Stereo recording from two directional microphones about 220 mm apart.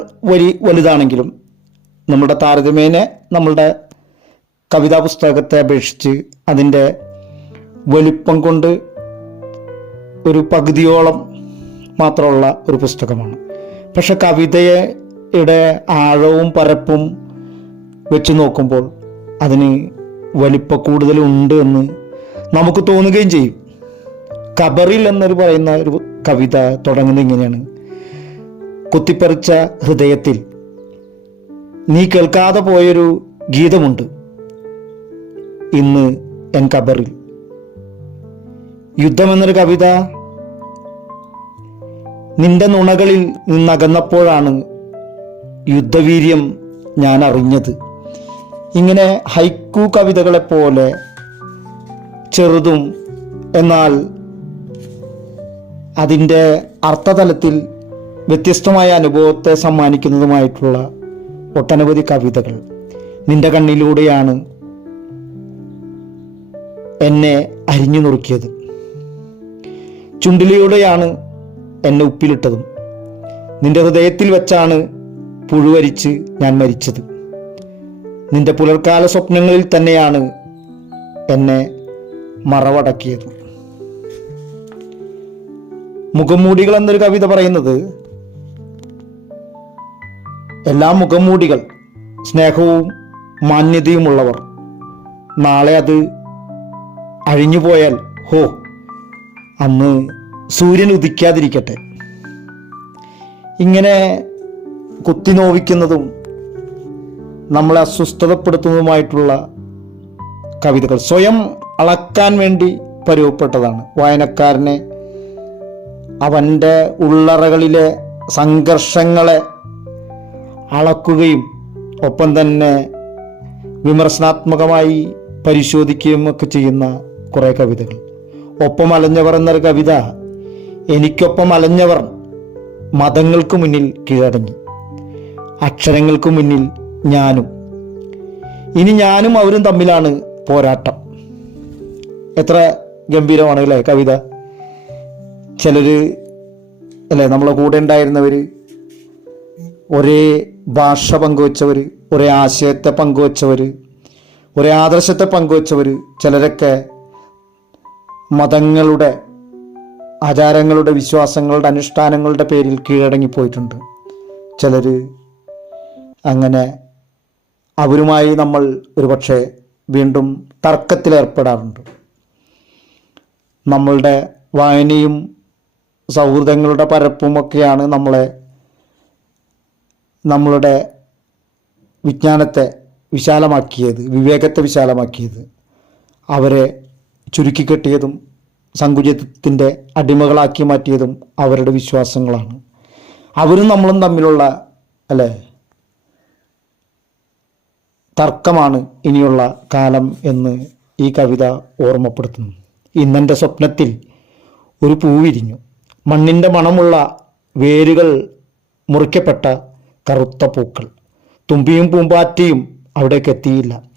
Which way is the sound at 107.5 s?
20° right (ahead or behind).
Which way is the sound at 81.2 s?
30° right (ahead or behind).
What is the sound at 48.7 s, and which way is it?
A man's voice, 20° right (ahead or behind).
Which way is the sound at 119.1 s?
25° right (ahead or behind).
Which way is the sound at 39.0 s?
35° right (ahead or behind).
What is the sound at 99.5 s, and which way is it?
Speech, 35° right (ahead or behind).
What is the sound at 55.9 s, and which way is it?
A man's voice, 30° right (ahead or behind).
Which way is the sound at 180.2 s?
20° right (ahead or behind).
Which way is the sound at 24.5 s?
35° right (ahead or behind).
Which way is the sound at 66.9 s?
35° right (ahead or behind).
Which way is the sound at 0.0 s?
35° right (ahead or behind).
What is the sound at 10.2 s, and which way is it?
A man's voice, 35° right (ahead or behind).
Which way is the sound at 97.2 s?
35° right (ahead or behind).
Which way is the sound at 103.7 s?
25° right (ahead or behind).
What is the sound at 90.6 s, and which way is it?
Speech, 25° right (ahead or behind).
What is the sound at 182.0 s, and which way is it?
A man's voice, 20° right (ahead or behind).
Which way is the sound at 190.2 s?
25° right (ahead or behind).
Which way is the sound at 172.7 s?
20° right (ahead or behind).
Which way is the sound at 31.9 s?
35° right (ahead or behind).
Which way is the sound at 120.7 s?
35° right (ahead or behind).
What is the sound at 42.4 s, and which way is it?
A man's voice, 35° right (ahead or behind).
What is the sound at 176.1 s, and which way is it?
Speech, 20° right (ahead or behind).